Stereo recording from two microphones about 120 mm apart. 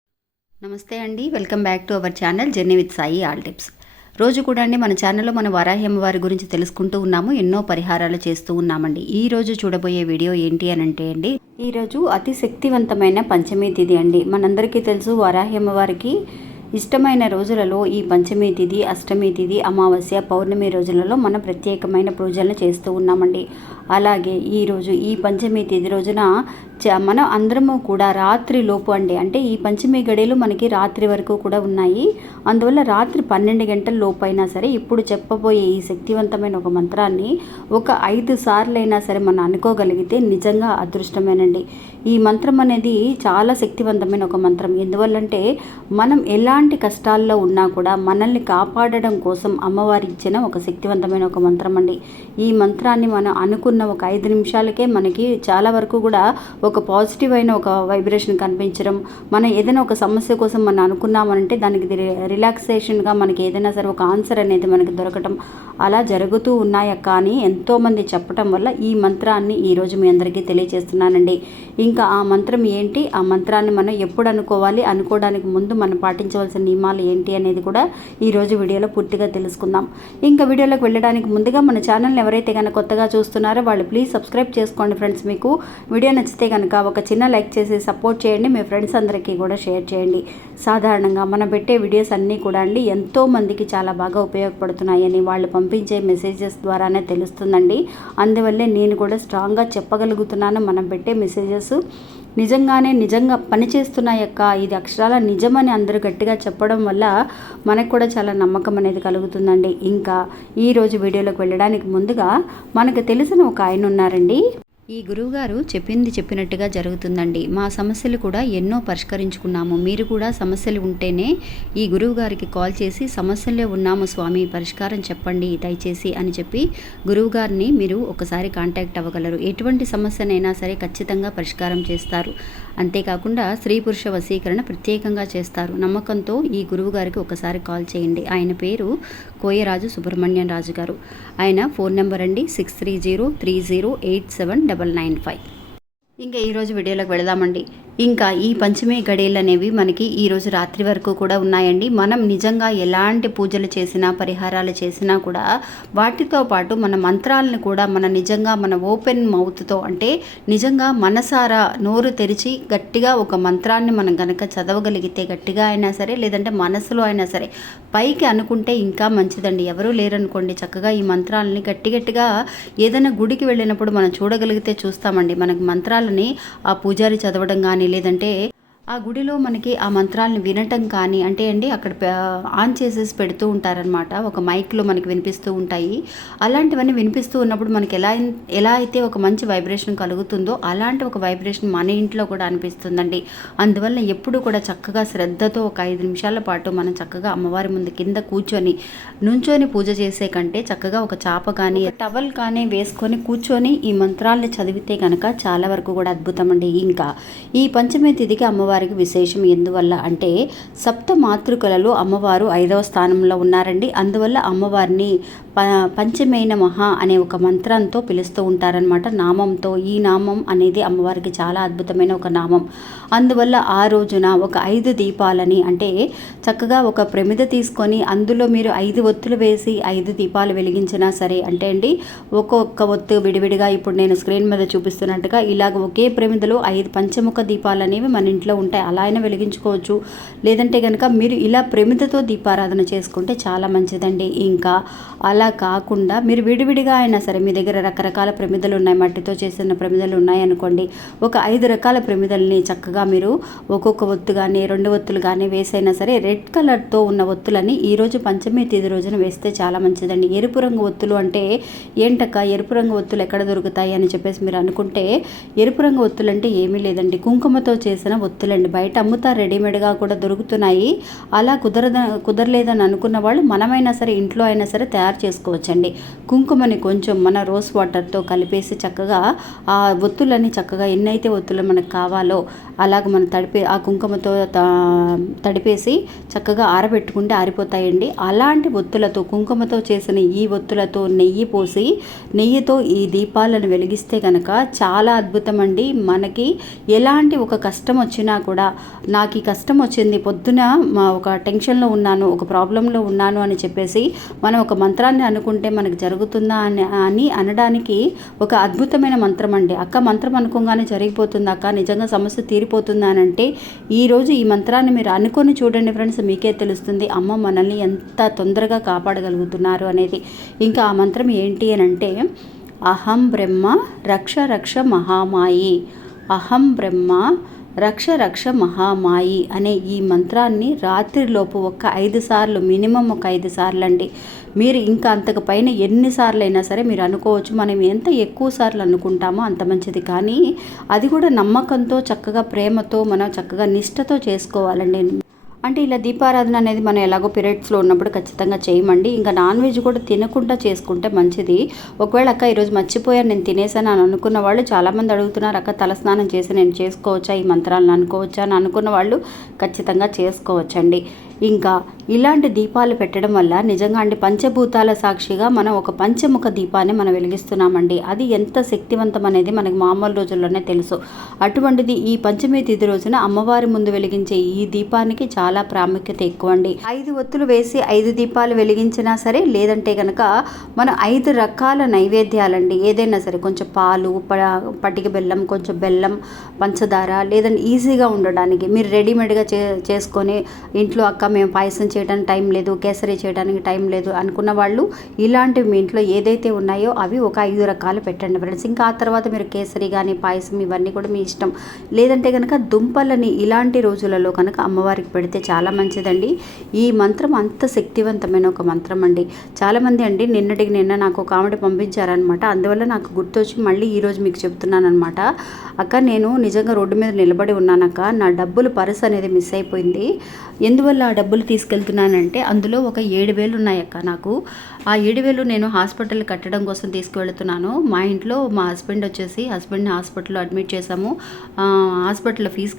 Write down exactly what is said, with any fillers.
నమస్తే అండి, welcome back to our channel journey with Sai all tips. రోజు కూడా అండి మన ఛానల్లో మన వారాహి అమ్మవారి గురించి తెలుసుకుంటూ ఉన్నాము, ఎన్నో పరిహారాలు చేస్తూ ఉన్నామండి. ఈ రోజు చూడబోయే వీడియో ఏంటి అని అంటే అండి, ఈరోజు అతి శక్తివంతమైన పంచమి తిథి అండి. మనందరికీ తెలుసు వారాహి అమ్మవారికి ఇష్టమైన రోజులలో ఈ పంచమి తిథి, అష్టమి తిథి, అమావాస్య, పౌర్ణమి రోజులలో మనం ప్రత్యేకమైన పూజలను చేస్తూ ఉన్నామండి. అలాగే ఈరోజు ఈ పంచమి తిథి రోజున మనం అందరము కూడా రాత్రి లోపు అండి, అంటే ఈ పంచమి గడియలు మనకి రాత్రి వరకు కూడా ఉన్నాయి. అందువల్ల రాత్రి పన్నెండు గంటల లోపు అయినా సరే ఇప్పుడు చెప్పబోయే ఈ శక్తివంతమైన ఒక మంత్రాన్ని ఒక ఐదు సార్లు అయినా సరే మనం అనుకోగలిగితే నిజంగా అదృష్టమేనండి. ఈ మంత్రం అనేది చాలా శక్తివంతమైన ఒక మంత్రం. ఎందువల్లంటే మనం ఎలాంటి కష్టాల్లో ఉన్నా కూడా మనల్ని కాపాడడం కోసం అమ్మవారి ఇచ్చిన ఒక శక్తివంతమైన ఒక మంత్రం అండి. ఈ మంత్రాన్ని మనం అనుకున్న ఒక ఐదు నిమిషాలకే మనకి చాలా వరకు కూడా ఒక పాజిటివ్ అయిన ఒక వైబ్రేషన్ కనిపించడం, మనం ఏదైనా ఒక సమస్య కోసం మనం అనుకున్నామనంటే దానికి రిలాక్సేషన్గా మనకి ఏదైనా సరే ఒక ఆన్సర్ అనేది మనకి దొరకటం అలా జరుగుతూ ఉన్నాయా. కానీ ఎంతోమంది చెప్పటం వల్ల ఈ మంత్రాన్ని ఈరోజు మీ అందరికీ తెలియజేస్తున్నానండి. ఇంకా ఆ మంత్రం ఏంటి, ఆ మంత్రాన్ని మనం ఎప్పుడు అనుకోవాలి, అనుకోవడానికి ముందు మనం పాటించవలసిన నియమాలు ఏంటి అనేది కూడా ఈరోజు వీడియోలో పూర్తిగా తెలుసుకుందాం. ఇంకా వీడియోలోకి వెళ్ళడానికి ముందుగా మన ఛానల్ని ఎవరైతే కనుక కొత్తగా చూస్తున్నారో వాళ్ళు ప్లీజ్ సబ్స్క్రైబ్ చేసుకోండి ఫ్రెండ్స్. మీకు వీడియో నచ్చితే కనుక ఒక చిన్న లైక్ చేసి సపోర్ట్ చేయండి, మీ ఫ్రెండ్స్ అందరికీ కూడా షేర్ చేయండి. సాధారణంగా మనం పెట్టే వీడియోస్ అన్నీ కూడా అండి ఎంతో మందికి చాలా బాగా ఉపయోగపడుతున్నాయని వాళ్ళు పంపించే మెసేజెస్ ద్వారానే తెలుస్తుందండి. అందువల్లే నేను కూడా స్ట్రాంగ్గా చెప్పగలుగుతున్నాను, మనం పెట్టే మెసేజెస్ నిజంగానే నిజంగా పనిచేస్తున్న యొక్క ఇది అక్షరాల నిజమని అందరూ గట్టిగా చెప్పడం వల్ల మనకు కూడా చాలా నమ్మకం అనేది కలుగుతుందండి. ఇంకా ఈరోజు వీడియోలోకి వెళ్ళడానికి ముందుగా మనకు తెలిసిన ఒక ఆయన ఉన్నారండి. ఈ గురువుగారు చెప్పింది చెప్పినట్టుగా జరుగుతుందండి. మా సమస్యలు కూడా ఎన్నో పరిష్కరించుకున్నాము. మీరు కూడా సమస్యలు ఉంటేనే ఈ గురువుగారికి కాల్ చేసి సమస్యల్లో ఉన్నాము స్వామి, పరిష్కారం చెప్పండి దయచేసి అని చెప్పి గురువుగారిని మీరు ఒకసారి కాంటాక్ట్ అవ్వగలరు. ఎటువంటి సమస్యనైనా సరే ఖచ్చితంగా పరిష్కారం చేస్తారు. అంతేకాకుండా స్త్రీ పురుష వశీకరణ ప్రత్యేకంగా చేస్తారు. నమ్మకంతో ఈ గురువు గారికి ఒకసారి కాల్ చేయండి. ఆయన పేరు కోయరాజు సుబ్రహ్మణ్యం రాజు గారు. ఆయన ఫోన్ నెంబర్ అండి six three zero three zero eight seven double nine five. ఇంకా ఈరోజు వీడియోలోకి వెళదామండి. ఇంకా ఈ పంచమి గడియలు అనేవి మనకి ఈరోజు రాత్రి వరకు కూడా ఉన్నాయండి. మనం నిజంగా ఎలాంటి పూజలు చేసినా పరిహారాలు చేసినా కూడా వాటితో పాటు మన మంత్రాలను కూడా మన నిజంగా మన ఓపెన్ మౌత్తో అంటే నిజంగా మనసారా నోరు తెరిచి గట్టిగా ఒక మంత్రాన్ని మనం కనుక చదవగలిగితే గట్టిగా అయినా సరే లేదంటే మనసులో అయినా సరే పైకి అనుకుంటే ఇంకా మంచిదండి. ఎవరూ లేరనుకోండి చక్కగా ఈ మంత్రాలని గట్టి గట్టిగా ఏదైనా గుడికి వెళ్ళినప్పుడు మనం చూడగలిగితే చూస్తామండి. మనకు మంత్రాలని ఆ పూజారి చదవడం కానీ లేదంటే ఆ గుడిలో మనకి ఆ మంత్రాలను వినటం కానీ అంటే అండి అక్కడ ఆన్ చేసేసి పెడుతూ ఉంటారనమాట. ఒక మైక్లో మనకి వినిపిస్తూ ఉంటాయి. అలాంటివన్నీ వినిపిస్తూ ఉన్నప్పుడు మనకి ఎలా ఎలా అయితే ఒక మంచి వైబ్రేషన్ కలుగుతుందో అలాంటి ఒక వైబ్రేషన్ మన ఇంట్లో కూడా అనిపిస్తుందండి. అందువల్ల ఎప్పుడు కూడా చక్కగా శ్రద్ధతో ఒక ఐదు నిమిషాల పాటు మనం చక్కగా అమ్మవారి ముందు కింద కూర్చొని నుంచొని పూజ చేసే కంటే చక్కగా ఒక చాప కానీ టవల్ కానీ వేసుకొని కూర్చొని ఈ మంత్రాలను చదివితే కనుక చాలా వరకు కూడా అద్భుతం అండి. ఇంకా ఈ పంచమి తిథికి అమ్మవారి వారికి విశేషం ఎందువల్ల అంటే సప్త మాతృకలలో అమ్మవారు ఐదవ స్థానంలో ఉన్నారండి. అందువల్ల అమ్మవారిని ప పంచమైన మహా అనే ఒక మంత్రంతో పిలుస్తూ ఉంటారనమాట, నామంతో. ఈ నామం అనేది అమ్మవారికి చాలా అద్భుతమైన ఒక నామం. అందువల్ల ఆ రోజున ఒక ఐదు దీపాలని అంటే చక్కగా ఒక ప్రమిద తీసుకొని అందులో మీరు ఐదు ఒత్తులు వేసి ఐదు దీపాలు వెలిగించినా సరే, అంటే అండి ఒక్కొక్క ఒత్తు విడివిడిగా ఇప్పుడు నేను స్క్రీన్ మీద చూపిస్తున్నట్టుగా ఇలాగ ఒకే ప్రమిదలో ఐదు పంచముఖ దీపాలు అనేవి మన ఇంట్లో ఉంటాయి, అలా అయినా వెలిగించుకోవచ్చు. లేదంటే కనుక మీరు ఇలా ప్రమిదతో దీపారాధన చేసుకుంటే చాలా మంచిదండి. ఇంకా అలా కాకుండా మీరు విడివిడిగా అయినా సరే, మీ దగ్గర రకరకాల ప్రమిదలు ఉన్నాయి, మట్టితో చేసిన ప్రమిదలు ఉన్నాయి అనుకోండి, ఒక ఐదు రకాల ప్రమిదల్ని చక్కగా మీరు ఒక్కొక్క ఒత్తు కానీ రెండు ఒత్తులు కానీ వేసైనా సరే రెడ్ కలర్తో ఉన్న ఒత్తులని ఈరోజు పంచమి తేదీ రోజున వేస్తే చాలా మంచిదండి. ఎరుపు రంగు ఒత్తులు అంటే ఏంటక్క, ఎరుపు రంగు ఒత్తులు ఎక్కడ దొరుకుతాయి అని చెప్పేసి మీరు అనుకుంటే, ఎరుపు రంగు ఒత్తులు అంటే ఏమీ లేదండి, కుంకుమతో చేసిన ఒత్తులండి. బయట అమ్ముతారు, రెడీమేడ్గా కూడా దొరుకుతున్నాయి. అలా కుదరద కుదరలేదని అనుకున్న వాళ్ళు మనమైనా సరే ఇంట్లో అయినా సరే తయారు చేసుకోవచ్చండి. కుంకుమని కొంచెం మన రోజ్ వాటర్తో కలిపేసి చక్కగా ఆ ఒత్తులని చక్కగా ఎన్నైతే ఒత్తులు మనకు కావాలో అలాగ మనం తడిపే ఆ కుంకుమతో తడిపేసి చక్కగా ఆరబెట్టుకుంటే ఆరిపోతాయండి. అలాంటి ఒత్తులతో, కుంకుమతో చేసిన ఈ ఒత్తులతో నెయ్యి పోసి నెయ్యితో ఈ దీపాలను వెలిగిస్తే కనుక చాలా అద్భుతం అండి. మనకి ఎలాంటి ఒక కష్టం వచ్చినా కూడా, నాకు ఈ కష్టం వచ్చింది, పొద్దున ఒక టెన్షన్లో ఉన్నాను, ఒక ప్రాబ్లంలో ఉన్నాను అని చెప్పేసి మనం ఒక మంత్రాన్ని అనుకుంటే మనకు జరుగుతుందా అని అని అనడానికి ఒక అద్భుతమైన మంత్రం అండి. అక్క మంత్రం అనుకోగానే జరిగిపోతుంది అక్క, నిజంగా సమస్య తీరిపోతుందా అని అంటే, ఈరోజు ఈ మంత్రాన్ని మీరు అనుకొని చూడండి ఫ్రెండ్స్, మీకే తెలుస్తుంది అమ్మ మనల్ని ఎంత తొందరగా కాపాడగలుగుతున్నారు అనేది. ఇంకా ఆ మంత్రం ఏంటి అని అంటే, అహం బ్రహ్మ రక్ష రక్ష మహామాయి, అహం బ్రహ్మ రక్ష రక్ష మహామాయి అనే ఈ మంత్రాన్ని రాత్రిలోపు ఒక ఐదు సార్లు, మినిమం ఒక ఐదు సార్లు అండి. మీరు ఇంకా అంతకు పైన ఎన్నిసార్లు అయినా సరే మీరు అనుకోవచ్చు, మనం ఎంత ఎక్కువ సార్లు అనుకుంటామో అంత మంచిది. కానీ అది కూడా నమ్మకంతో, చక్కగా ప్రేమతో, మనం చక్కగా నిష్టతో చేసుకోవాలండి. అంటే ఇలా దీపారాధన అనేది మనం ఎలాగో పీరియడ్స్లో ఉన్నప్పుడు ఖచ్చితంగా చేయమండి. ఇంకా నాన్ వెజ్ కూడా తినకుండా చేసుకుంటే మంచిది. ఒకవేళ అక్క ఈరోజు మర్చిపోయాను నేను తినేసాను అని అనుకున్న వాళ్ళు చాలామంది అడుగుతున్నారు, అక్క తలస్నానం చేసి నేను చేసుకోవచ్చా ఈ మంత్రాలను అనుకోవచ్చా అని అనుకున్న వాళ్ళు ఖచ్చితంగా చేసుకోవచ్చండి. ఇంకా ఇలాంటి దీపాలు పెట్టడం వల్ల నిజంగా అండి పంచభూతాల సాక్షిగా మనం ఒక పంచముఖ దీపాన్ని మనం వెలిగిస్తున్నామండి. అది ఎంత శక్తివంతం అనేది మనకి మామూలు రోజుల్లోనే తెలుసు. అటువంటిది ఈ పంచమి తిథి రోజున అమ్మవారి ముందు వెలిగించే ఈ దీపానికి చాలా ప్రాముఖ్యత ఎక్కువ అండి. ఐదు ఒత్తులు వేసి ఐదు దీపాలు వెలిగించినా సరే, లేదంటే కనుక మనం ఐదు రకాల నైవేద్యాలండి, ఏదైనా సరే కొంచెం పాలు, పటిక బెల్లం, కొంచెం బెల్లం, పంచదార, లేదంటే ఈజీగా ఉండడానికి మీరు రెడీమేడ్గా చే చేసుకొని ఇంట్లో అక్క మేము పాయసం చేయడానికి టైం లేదు, కేసరి చేయడానికి టైం లేదు అనుకున్న వాళ్ళు ఇలాంటివి మీ ఇంట్లో ఏదైతే ఉన్నాయో అవి ఒక ఐదు రకాలు పెట్టండి ఫ్రెండ్స్. ఇంకా ఆ తర్వాత మీరు కేసరి కానీ పాయసం ఇవన్నీ కూడా మీ ఇష్టం. లేదంటే కనుక దుంపలని ఇలాంటి రోజులలో కనుక అమ్మవారికి పెడితే చాలా మంచిదండి. ఈ మంత్రం అంత శక్తివంతమైన ఒక మంత్రం అండి. చాలామంది అండి నిన్నటికి నిన్న నాకు ఒక ఆవిడ పంపించారనమాట, అందువల్ల నాకు గుర్తొచ్చి మళ్ళీ ఈరోజు మీకు చెప్తున్నాను అనమాట. అక్క నేను నిజంగా రోడ్డు మీద నిలబడి ఉన్నానక్క, నా డబ్బులు పర్స్ అనేది మిస్ అయిపోయింది, ఎందువల్ల ఆ డబ్బులు తీసుకెళ్తున్నానంటే అందులో ఒక ఏడు వేలు ఉన్నాయక్క నాకు. ఆ ఏడు వేలు నేను హాస్పిటల్ కట్టడం కోసం తీసుకువెళ్తున్నాను. మా ఇంట్లో మా హస్బెండ్ వచ్చేసి హస్బెండ్ని హాస్పిటల్లో అడ్మిట్ చేశాము, హాస్పిటల్లో ఫీజు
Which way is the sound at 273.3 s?
20° left (ahead or behind).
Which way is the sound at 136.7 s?
10° left (ahead or behind).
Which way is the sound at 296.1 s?
15° left (ahead or behind).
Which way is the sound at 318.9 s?
15° left (ahead or behind).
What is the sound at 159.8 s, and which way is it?
A woman's voice, 25° left (ahead or behind).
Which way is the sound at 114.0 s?
10° left (ahead or behind).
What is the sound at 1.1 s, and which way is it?
Speech, 25° left (ahead or behind).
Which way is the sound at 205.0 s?
15° left (ahead or behind).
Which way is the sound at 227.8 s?
15° left (ahead or behind).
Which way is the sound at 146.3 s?
15° left (ahead or behind).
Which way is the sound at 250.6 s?
20° left (ahead or behind).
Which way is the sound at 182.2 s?
30° left (ahead or behind).